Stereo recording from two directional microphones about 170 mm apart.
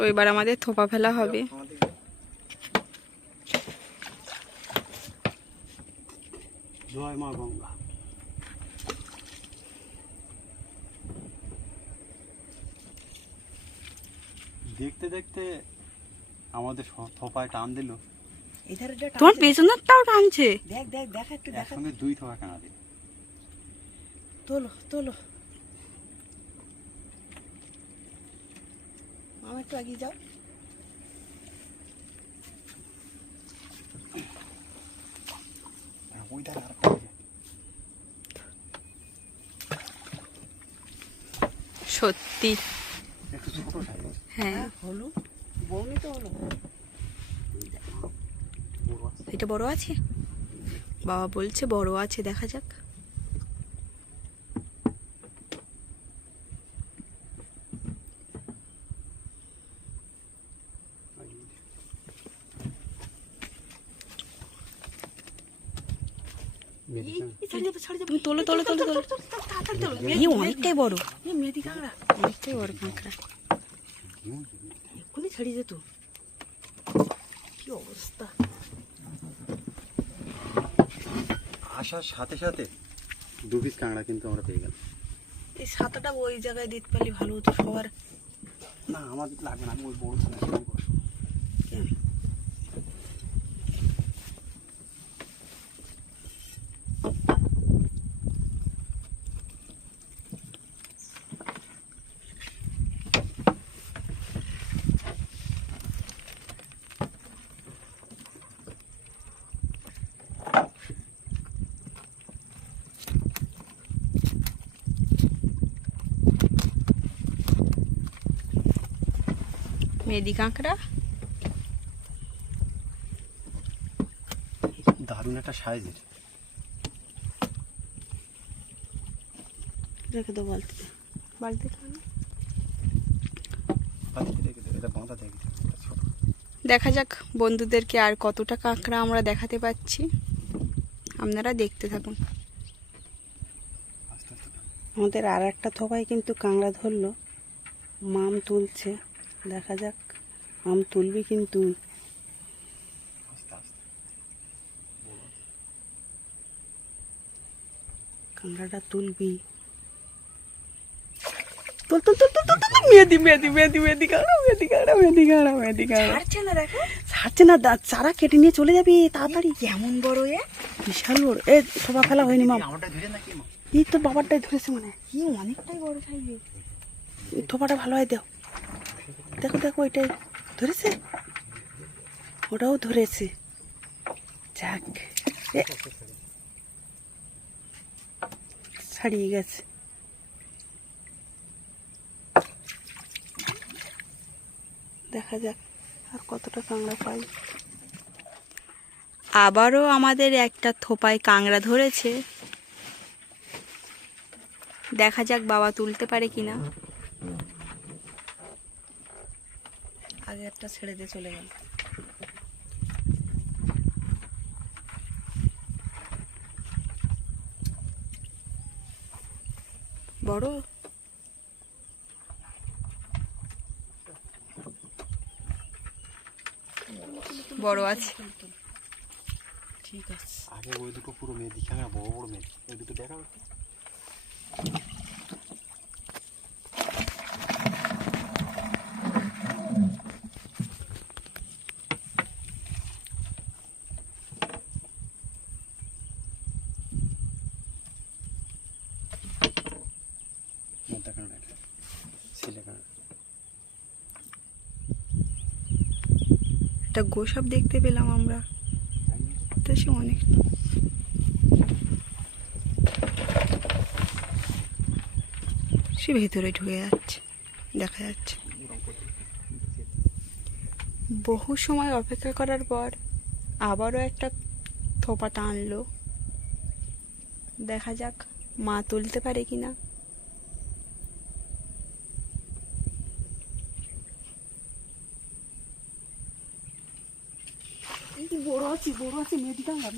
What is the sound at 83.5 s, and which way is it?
Speech, 20° right (ahead or behind).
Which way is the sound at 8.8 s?
Centre (ahead or behind).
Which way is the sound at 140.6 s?
25° left (ahead or behind).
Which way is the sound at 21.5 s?
15° right (ahead or behind).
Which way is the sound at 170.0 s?
15° left (ahead or behind).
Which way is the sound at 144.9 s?
Centre (ahead or behind).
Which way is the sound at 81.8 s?
30° right (ahead or behind).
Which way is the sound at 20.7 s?
15° left (ahead or behind).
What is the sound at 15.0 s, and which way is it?
Speech, 25° right (ahead or behind).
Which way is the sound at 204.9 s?
15° left (ahead or behind).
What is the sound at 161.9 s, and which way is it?
Speech, centre (ahead or behind).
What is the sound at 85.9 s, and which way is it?
Speech, 25° left (ahead or behind).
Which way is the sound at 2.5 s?
25° right (ahead or behind).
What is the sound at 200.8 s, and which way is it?
Speech, 10° left (ahead or behind).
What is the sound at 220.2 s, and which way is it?
Speech, 10° left (ahead or behind).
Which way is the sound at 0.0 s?
Centre (ahead or behind).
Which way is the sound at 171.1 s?
5° right (ahead or behind).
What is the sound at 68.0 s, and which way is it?
Speech, 5° left (ahead or behind).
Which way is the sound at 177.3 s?
5° right (ahead or behind).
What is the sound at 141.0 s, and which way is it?
Speech, centre (ahead or behind).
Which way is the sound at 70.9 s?
10° right (ahead or behind).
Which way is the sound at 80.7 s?
35° left (ahead or behind).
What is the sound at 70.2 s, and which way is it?
Speech, 10° left (ahead or behind).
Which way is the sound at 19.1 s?
10° right (ahead or behind).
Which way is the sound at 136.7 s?
5° left (ahead or behind).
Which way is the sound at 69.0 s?
15° right (ahead or behind).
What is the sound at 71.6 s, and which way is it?
Speech, 10° left (ahead or behind).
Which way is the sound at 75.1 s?
10° left (ahead or behind).